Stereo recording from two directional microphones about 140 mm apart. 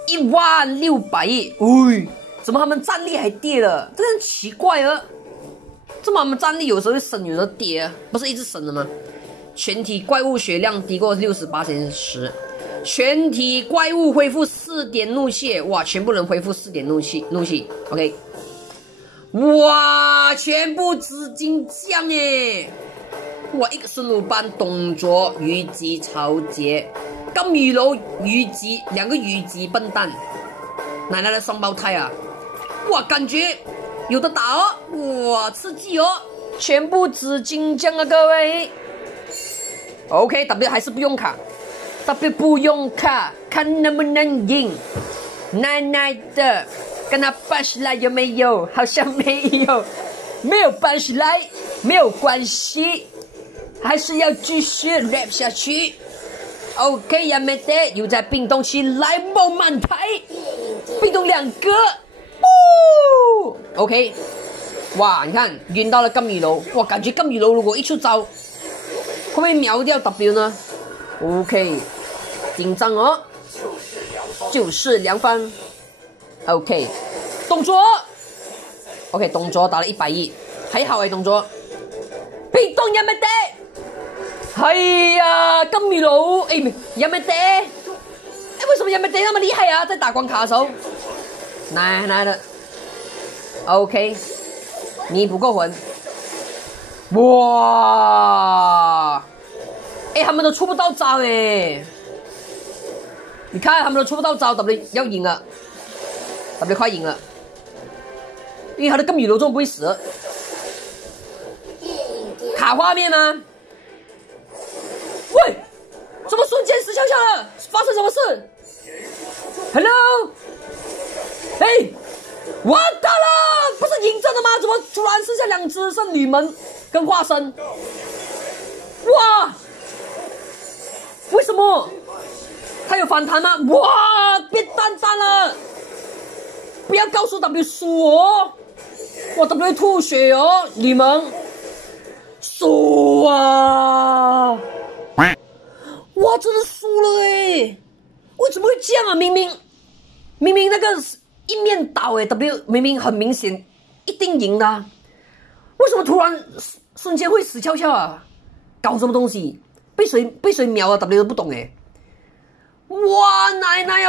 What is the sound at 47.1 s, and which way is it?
A woman's voice, 5° left (ahead or behind).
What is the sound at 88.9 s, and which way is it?
A woman's voice, 5° left (ahead or behind).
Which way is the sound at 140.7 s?
30° left (ahead or behind).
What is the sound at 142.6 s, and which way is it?
Groan, 10° right (ahead or behind).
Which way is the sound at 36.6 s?
5° left (ahead or behind).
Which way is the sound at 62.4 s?
30° left (ahead or behind).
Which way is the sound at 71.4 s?
25° left (ahead or behind).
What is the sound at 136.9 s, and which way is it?
A woman's voice, 25° left (ahead or behind).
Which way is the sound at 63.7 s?
30° left (ahead or behind).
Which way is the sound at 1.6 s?
5° right (ahead or behind).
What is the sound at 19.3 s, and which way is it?
Speech, 10° right (ahead or behind).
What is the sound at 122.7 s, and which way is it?
A man's voice, 15° left (ahead or behind).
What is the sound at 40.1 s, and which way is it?
Speech, 20° left (ahead or behind).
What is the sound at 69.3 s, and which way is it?
A woman's voice, 30° left (ahead or behind).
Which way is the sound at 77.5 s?
45° left (ahead or behind).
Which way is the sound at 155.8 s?
15° left (ahead or behind).